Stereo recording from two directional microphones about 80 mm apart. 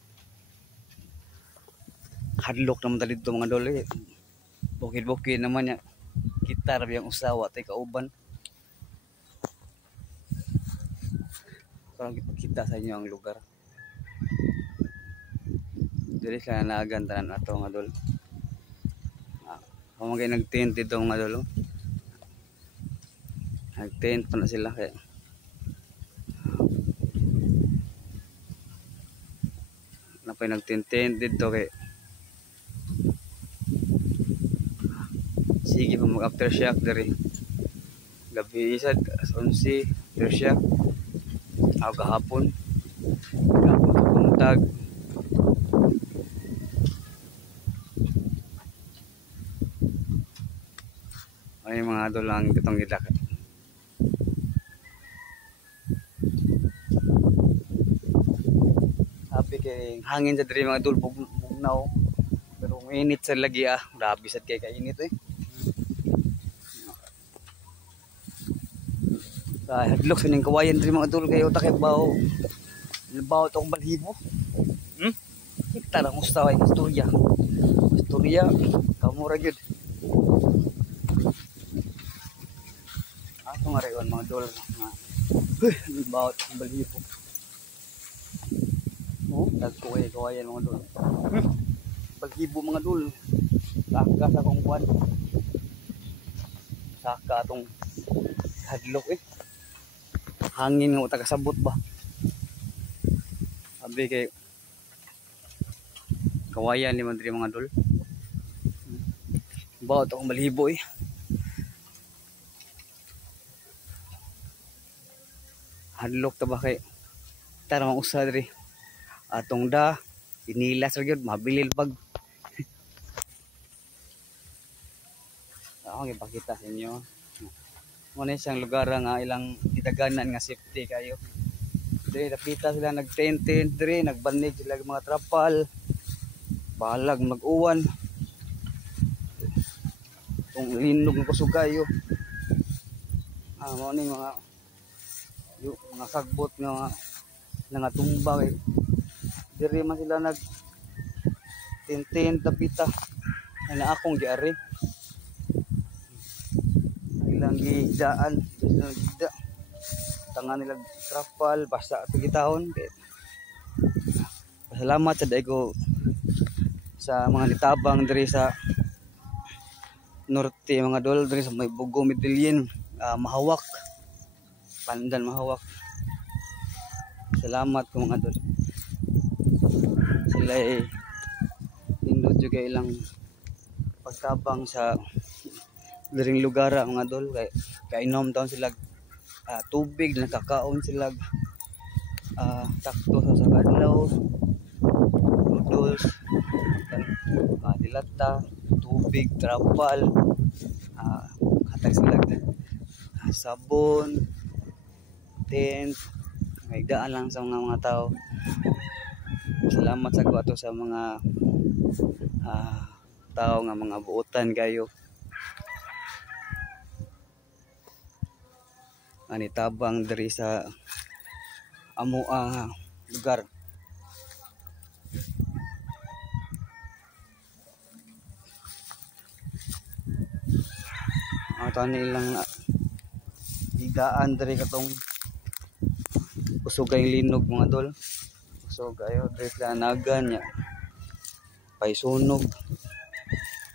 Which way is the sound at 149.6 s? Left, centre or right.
Right.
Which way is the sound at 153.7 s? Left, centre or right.
Centre.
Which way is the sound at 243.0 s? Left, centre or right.
Centre.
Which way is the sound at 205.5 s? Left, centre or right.
Centre.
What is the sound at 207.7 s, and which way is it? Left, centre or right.
Speech, right.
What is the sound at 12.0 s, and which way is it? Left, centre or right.
Speech, left.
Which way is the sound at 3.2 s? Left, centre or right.
Centre.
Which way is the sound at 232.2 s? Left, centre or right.
Centre.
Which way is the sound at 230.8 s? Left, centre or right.
Centre.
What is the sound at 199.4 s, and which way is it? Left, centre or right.
Speech, centre.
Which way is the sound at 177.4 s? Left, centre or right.
Right.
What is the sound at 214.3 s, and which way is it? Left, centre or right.
Speech, right.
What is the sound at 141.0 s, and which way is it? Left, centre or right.
Speech, centre.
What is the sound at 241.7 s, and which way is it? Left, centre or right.
Speech, right.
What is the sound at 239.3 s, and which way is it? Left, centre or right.
Speech, right.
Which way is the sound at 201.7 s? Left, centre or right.
Centre.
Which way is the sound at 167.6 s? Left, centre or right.
Right.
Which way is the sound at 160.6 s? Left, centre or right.
Centre.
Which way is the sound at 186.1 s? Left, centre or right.
Right.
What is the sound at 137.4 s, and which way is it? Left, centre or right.
Speech, centre.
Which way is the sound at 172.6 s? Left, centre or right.
Right.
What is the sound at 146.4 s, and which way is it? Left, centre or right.
Speech, centre.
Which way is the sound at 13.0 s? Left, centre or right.
Left.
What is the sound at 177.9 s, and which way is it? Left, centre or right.
Chicken, right.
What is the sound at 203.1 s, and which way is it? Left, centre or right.
Speech, centre.